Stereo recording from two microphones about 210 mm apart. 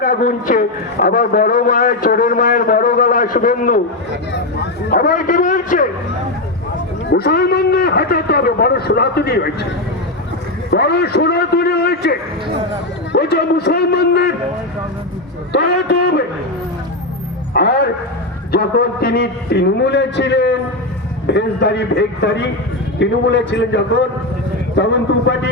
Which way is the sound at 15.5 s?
50° left (ahead or behind).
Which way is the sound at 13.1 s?
50° left (ahead or behind).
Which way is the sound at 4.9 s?
45° left (ahead or behind).